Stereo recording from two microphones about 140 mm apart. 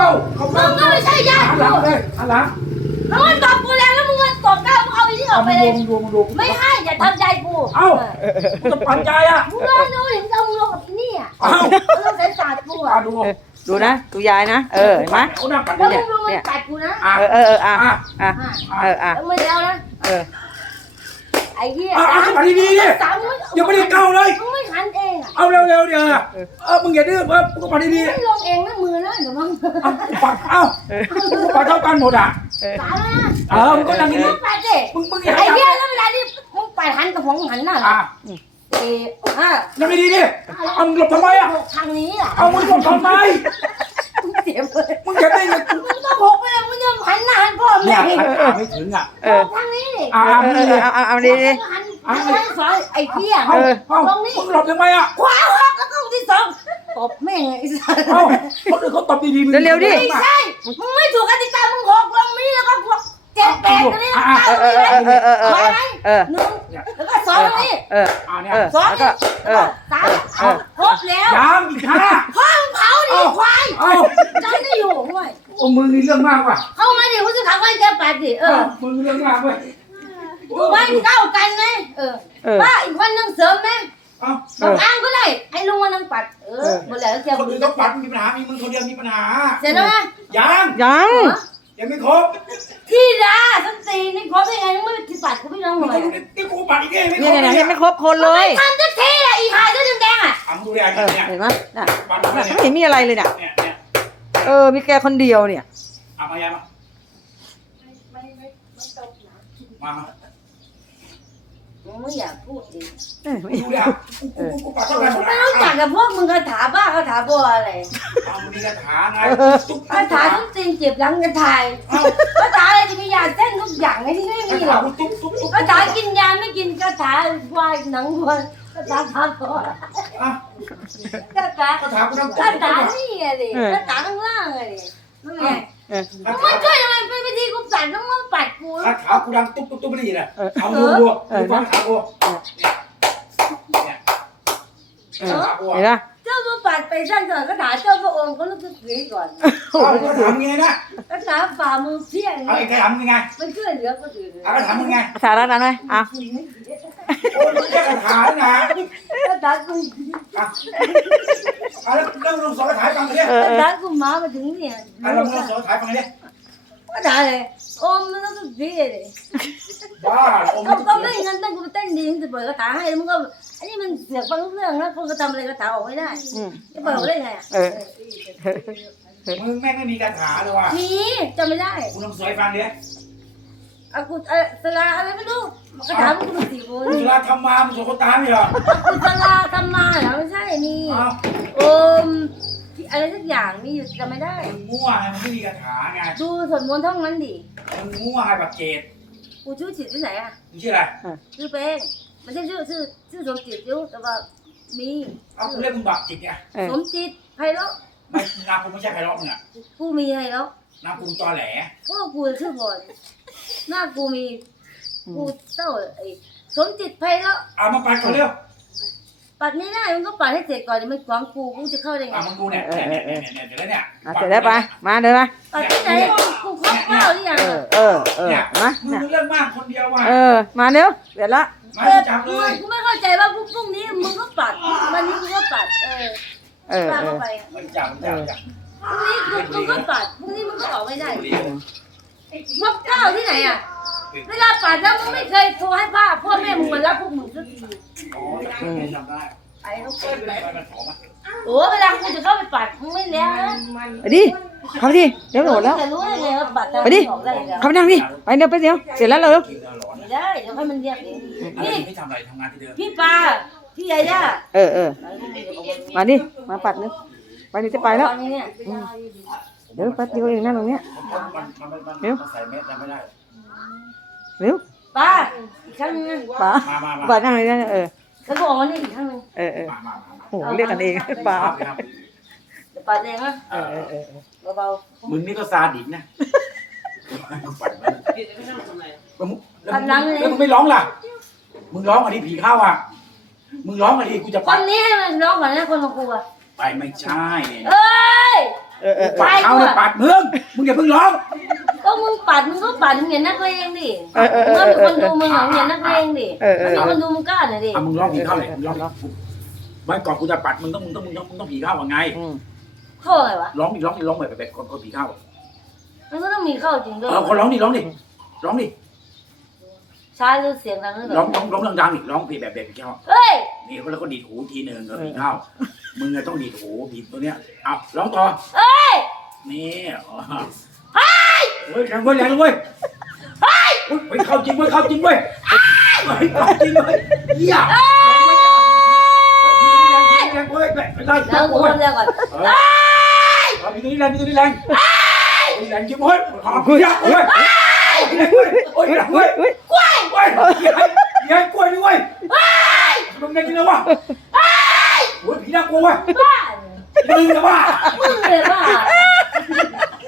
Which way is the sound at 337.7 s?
10° right (ahead or behind).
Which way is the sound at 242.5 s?
Centre (ahead or behind).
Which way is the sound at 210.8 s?
70° right (ahead or behind).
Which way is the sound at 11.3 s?
5° left (ahead or behind).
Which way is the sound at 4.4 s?
5° left (ahead or behind).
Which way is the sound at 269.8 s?
30° right (ahead or behind).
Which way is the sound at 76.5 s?
5° right (ahead or behind).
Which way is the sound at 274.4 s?
10° right (ahead or behind).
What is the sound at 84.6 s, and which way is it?
A woman's voice, 5° right (ahead or behind).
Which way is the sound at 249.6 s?
5° left (ahead or behind).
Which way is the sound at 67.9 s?
Centre (ahead or behind).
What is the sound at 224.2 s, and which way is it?
A woman's voice, 10° right (ahead or behind).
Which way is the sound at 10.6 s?
5° left (ahead or behind).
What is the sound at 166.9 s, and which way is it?
A woman's voice, 5° right (ahead or behind).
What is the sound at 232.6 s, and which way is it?
A woman's voice, 10° right (ahead or behind).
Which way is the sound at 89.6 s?
Centre (ahead or behind).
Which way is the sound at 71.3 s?
Centre (ahead or behind).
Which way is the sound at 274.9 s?
5° left (ahead or behind).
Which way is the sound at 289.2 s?
15° right (ahead or behind).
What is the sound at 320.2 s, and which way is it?
A woman's voice, centre (ahead or behind).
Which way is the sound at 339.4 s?
10° right (ahead or behind).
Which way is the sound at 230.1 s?
5° right (ahead or behind).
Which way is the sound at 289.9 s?
5° right (ahead or behind).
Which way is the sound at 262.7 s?
Centre (ahead or behind).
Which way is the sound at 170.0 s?
20° right (ahead or behind).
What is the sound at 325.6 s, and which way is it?
A woman's voice, 5° right (ahead or behind).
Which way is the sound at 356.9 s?
5° right (ahead or behind).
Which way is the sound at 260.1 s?
Centre (ahead or behind).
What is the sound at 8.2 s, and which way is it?
A woman's voice, centre (ahead or behind).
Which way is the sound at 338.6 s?
45° right (ahead or behind).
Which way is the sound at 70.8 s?
20° right (ahead or behind).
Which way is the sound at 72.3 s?
15° right (ahead or behind).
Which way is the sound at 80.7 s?
5° right (ahead or behind).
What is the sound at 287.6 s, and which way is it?
Speech, 5° right (ahead or behind).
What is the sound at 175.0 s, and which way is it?
A woman's voice, 15° right (ahead or behind).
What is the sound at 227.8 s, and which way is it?
Speech, 5° right (ahead or behind).